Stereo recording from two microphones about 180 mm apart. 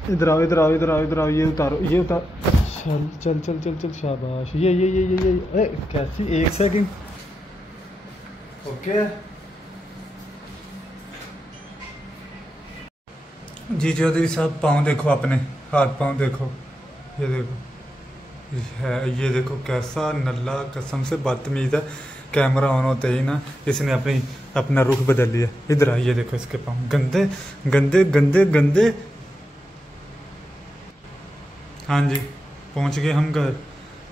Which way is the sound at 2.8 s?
40° left (ahead or behind).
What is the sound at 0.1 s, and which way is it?
A man's voice, 15° left (ahead or behind).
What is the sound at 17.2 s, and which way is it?
Speech, 5° left (ahead or behind).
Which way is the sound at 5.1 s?
40° left (ahead or behind).